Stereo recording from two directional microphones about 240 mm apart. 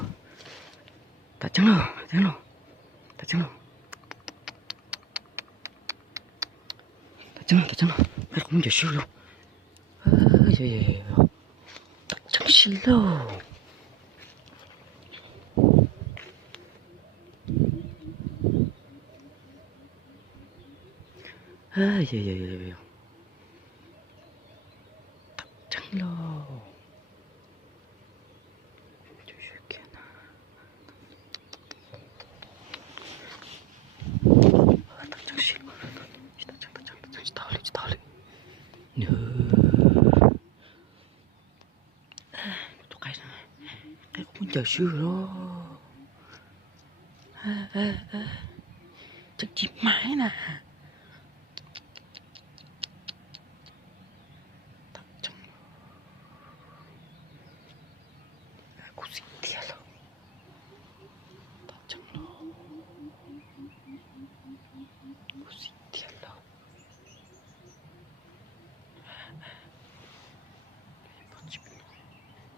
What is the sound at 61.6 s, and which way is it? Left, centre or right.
Whispering, centre.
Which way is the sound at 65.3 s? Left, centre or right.
Right.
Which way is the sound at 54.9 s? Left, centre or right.
Centre.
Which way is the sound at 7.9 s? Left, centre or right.
Centre.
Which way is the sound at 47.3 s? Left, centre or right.
Centre.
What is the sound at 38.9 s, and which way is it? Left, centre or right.
Speech, centre.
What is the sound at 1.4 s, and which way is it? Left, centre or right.
Speech, centre.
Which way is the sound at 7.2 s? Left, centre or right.
Right.